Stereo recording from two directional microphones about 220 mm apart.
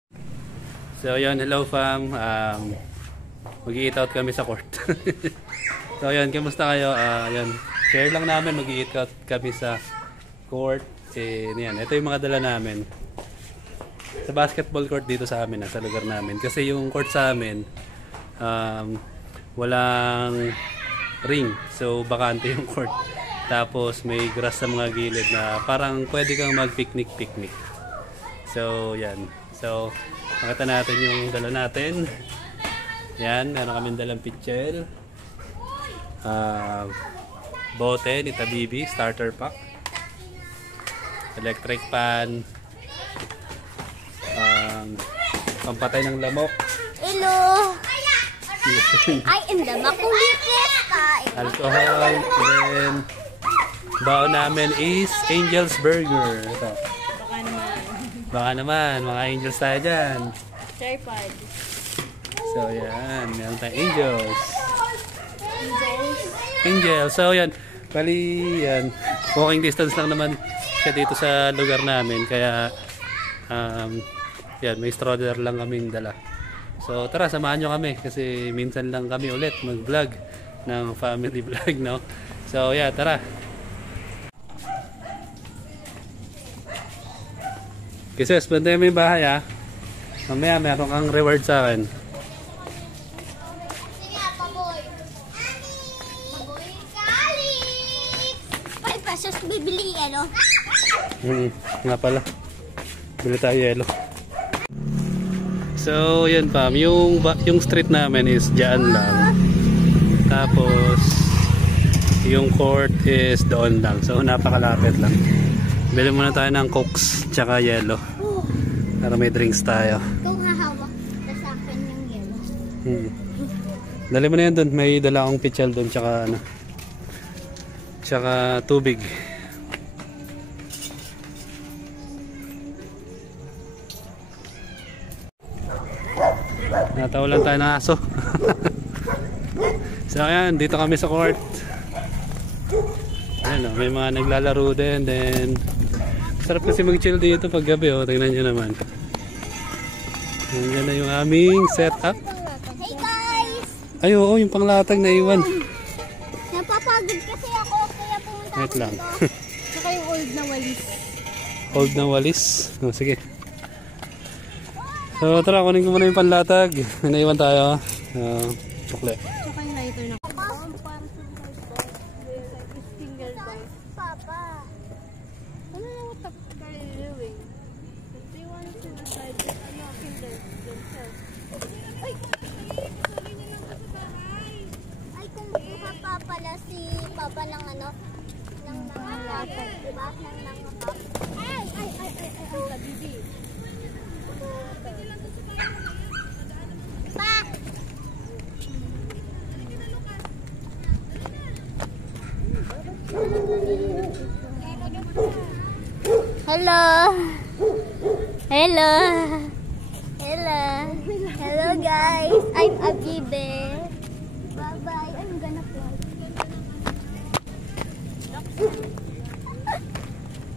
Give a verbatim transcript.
So yun, hello fam. Um, mag-i-eat out kami sa court. So yun, kamusta kayo? Uh, yun, share lang namin, mag-i-eat out kami sa court. Eh, yan, ito yung mga dala namin. Sa basketball court dito sa amin, sa lugar namin. Kasi yung court sa amin, um, walang ring. So bakante yung court. Tapos may grass sa mga gilid na parang pwede kang mag-picnic-picnic. So yan. So makita natin yung dala natin. Yan, meron kami dalang pitchel. Uh, bote ni Tabibi, starter pack. Electric pan. Um, pampatay ng lamok. Hello! Ay, indama kong litis. Alcohol. Then, baon namin is Angel's Burger. Ito. Baka naman, mga angels tayo dyan. Tripod. So, yan. Meron tayong angels. Angels. Angels. So, yan. Bali, yan. Walking distance lang naman siya dito sa lugar namin. Kaya, um, yan. May stroller lang kaming dala. So, tara, samahan nyo kami. Kasi minsan lang kami ulit mag-vlog ng family vlog, no? So, yeah, tara. Kasi bantayan mo yung bahay, ha? Mamaya meron kang reward sa akin. Sige, paboy. Paboy Calix. five pesos bibili, ano? Hmm, nga pala. Bili tayo yelo. So, yun fam. Yung, yung street namin is dyan lang. Tapos, yung court is doon lang. So, napakalapit lang. Bili muna tayo ng cokes tsaka yelo. Para may drinks tayo. Ikaw hahawak. Tapos akin yung yelo. Hmm. Dali mo na yan doon. May dala akong pitchel doon tsaka ano. Tsaka tubig. Natawalan tayo ng aso. So ayan, dito kami sa court. Ayan o, may mga naglalaro din. Then sarap kasi mag-chill dito pag gabi o. Tingnan nyo naman. Yan na yung aming setup. Hey guys! Ay oo, yung panglatag na iwan. Napapagod kasi ako kaya pumunta ako lang. Saka yung old na walis. Old na walis? O, sige. So tara, kunin ko muna yung panlatag. May naiwan tayo. Uh, Tukle. Saka yung lighter na. Papa. Ano yung utap kayo doing? They want to decide that I'm not in themselves. Ay! Sorry na lang sa bahay. Ay, kumuha pa pala si Papa ng ano? Ng mga latag. Diba? Ng mga pap. Ay! Ay! Ay! Ay! Ay! Ang Tabibi. Pa! Hello. Hello. Hello. Hello guys. I'm Abibe. Bye bye. I'm gonna play.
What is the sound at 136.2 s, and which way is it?
Bow-wow, 5° left (ahead or behind).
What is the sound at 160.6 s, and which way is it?
Music, 30° right (ahead or behind).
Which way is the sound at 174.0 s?
15° right (ahead or behind).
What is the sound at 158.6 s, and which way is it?
Speech, centre (ahead or behind).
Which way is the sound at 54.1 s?
Centre (ahead or behind).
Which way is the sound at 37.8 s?
Centre (ahead or behind).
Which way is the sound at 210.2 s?
10° right (ahead or behind).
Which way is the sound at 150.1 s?
15° left (ahead or behind).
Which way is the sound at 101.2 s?
5° left (ahead or behind).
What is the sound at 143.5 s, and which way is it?
Speech, centre (ahead or behind).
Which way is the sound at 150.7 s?
10° right (ahead or behind).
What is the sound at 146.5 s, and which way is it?
Speech, 15° left (ahead or behind).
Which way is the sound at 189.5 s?
35° left (ahead or behind).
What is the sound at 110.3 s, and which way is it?
Speech, 5° left (ahead or behind).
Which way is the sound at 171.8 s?
10° left (ahead or behind).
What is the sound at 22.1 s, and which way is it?
Speech, centre (ahead or behind).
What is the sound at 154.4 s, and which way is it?
Speech, 20° left (ahead or behind).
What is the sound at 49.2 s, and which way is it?
A child's voice, 5° right (ahead or behind).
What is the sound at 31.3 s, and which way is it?
Speech, centre (ahead or behind).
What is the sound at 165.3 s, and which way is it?
Speech, 5° left (ahead or behind).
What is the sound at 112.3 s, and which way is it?
Speech, centre (ahead or behind).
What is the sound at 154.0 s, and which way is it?
Speech, 15° left (ahead or behind).